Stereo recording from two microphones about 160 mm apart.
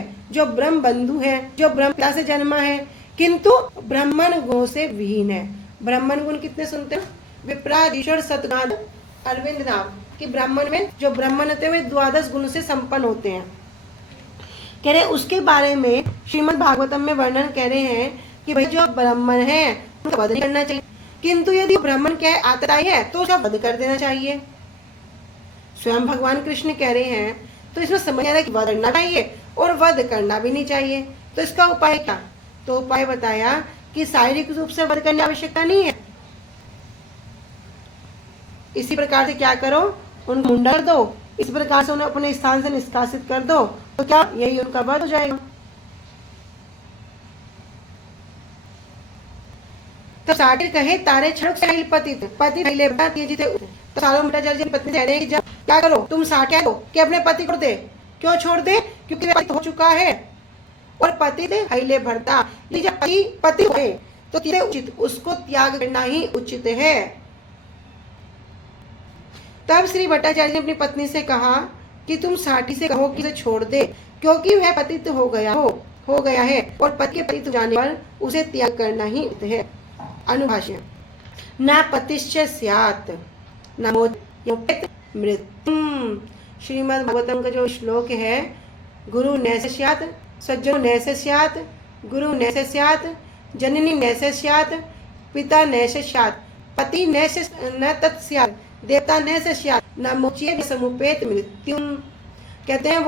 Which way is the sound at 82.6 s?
55° left (ahead or behind).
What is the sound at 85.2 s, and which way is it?
A woman's voice, 55° left (ahead or behind).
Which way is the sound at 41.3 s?
40° left (ahead or behind).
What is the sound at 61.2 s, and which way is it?
A woman's voice, 50° left (ahead or behind).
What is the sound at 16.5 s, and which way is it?
A woman's voice, 15° left (ahead or behind).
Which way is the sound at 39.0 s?
50° left (ahead or behind).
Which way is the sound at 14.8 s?
40° left (ahead or behind).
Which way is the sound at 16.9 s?
35° left (ahead or behind).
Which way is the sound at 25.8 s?
50° left (ahead or behind).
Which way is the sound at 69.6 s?
50° left (ahead or behind).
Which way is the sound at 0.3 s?
55° left (ahead or behind).